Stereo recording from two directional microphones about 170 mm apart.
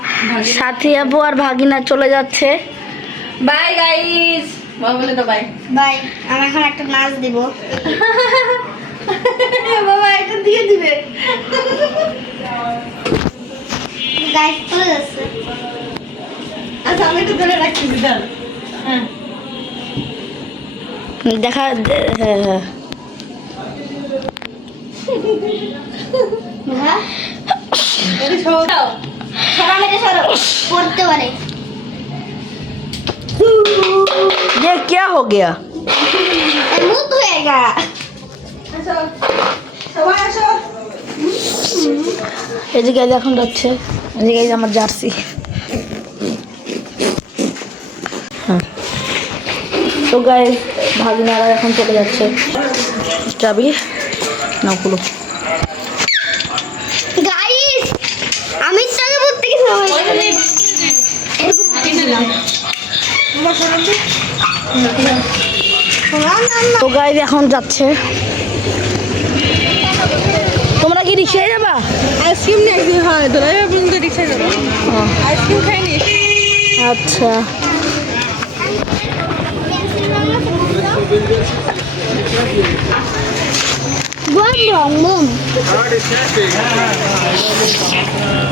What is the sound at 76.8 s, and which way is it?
Speech, 10° right (ahead or behind).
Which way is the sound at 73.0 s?
25° right (ahead or behind).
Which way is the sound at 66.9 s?
5° right (ahead or behind).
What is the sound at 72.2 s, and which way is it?
Speech, 35° right (ahead or behind).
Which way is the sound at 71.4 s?
50° right (ahead or behind).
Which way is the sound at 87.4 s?
55° right (ahead or behind).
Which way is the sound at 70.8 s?
30° right (ahead or behind).